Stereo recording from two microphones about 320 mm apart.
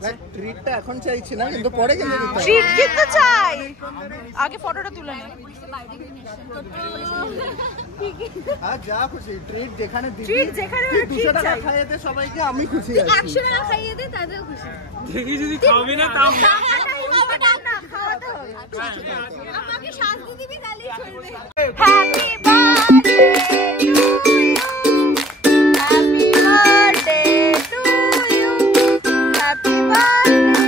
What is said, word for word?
ট্রিটটা এখন চাইছি না, কিন্তু পরে কিন্তু ট্রিট কিন্তু চাই। আগে ফটোটা তুলে নে। হ্যাঁ যা খুশি ট্রিট যেখানে দিবি, ট্রিট যেখানে দুশো টাকা খাইয়ে দে সবাইকে, আমি খুশি আছি। একশো টাকা খাইয়ে দে তাতেও খুশি। দেখি যদি খাওয়াবি না তাও টাকাটাই বাবা না খাওয়াতে হবে। আমাকে শান্তি দিবি তাহলেই চলবে। Happy birthday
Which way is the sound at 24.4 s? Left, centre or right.
Centre.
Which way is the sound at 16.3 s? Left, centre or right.
Right.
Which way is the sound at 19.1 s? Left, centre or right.
Left.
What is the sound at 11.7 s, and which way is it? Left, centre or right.
Speech, left.